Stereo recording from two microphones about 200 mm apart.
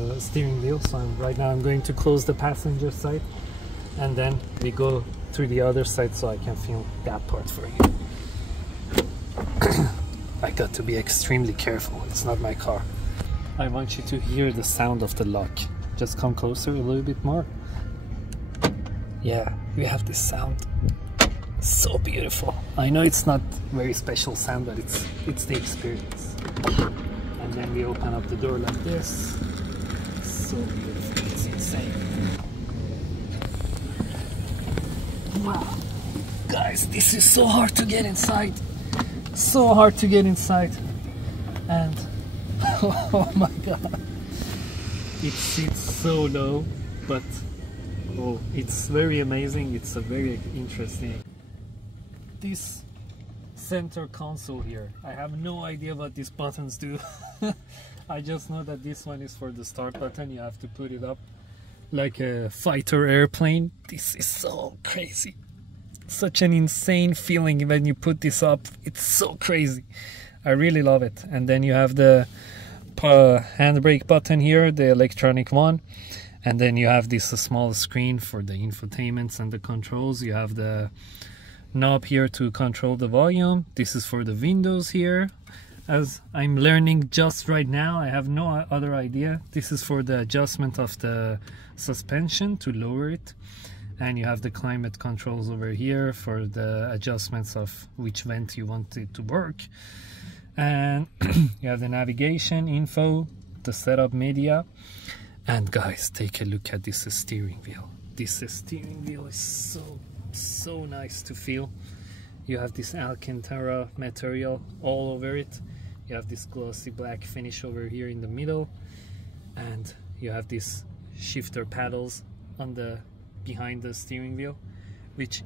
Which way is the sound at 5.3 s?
25° right (ahead or behind).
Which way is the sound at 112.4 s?
85° right.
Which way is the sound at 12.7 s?
15° right (ahead or behind).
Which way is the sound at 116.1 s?
75° right (ahead or behind).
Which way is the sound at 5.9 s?
10° right (ahead or behind).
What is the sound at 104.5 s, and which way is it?
Speech, 65° right (ahead or behind).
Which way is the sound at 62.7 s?
65° right (ahead or behind).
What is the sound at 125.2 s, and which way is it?
Speech, 80° right.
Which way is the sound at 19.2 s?
30° right (ahead or behind).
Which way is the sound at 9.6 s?
Centre (ahead or behind).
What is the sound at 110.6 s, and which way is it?
Speech, 65° right (ahead or behind).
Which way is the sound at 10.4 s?
10° right (ahead or behind).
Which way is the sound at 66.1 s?
65° right (ahead or behind).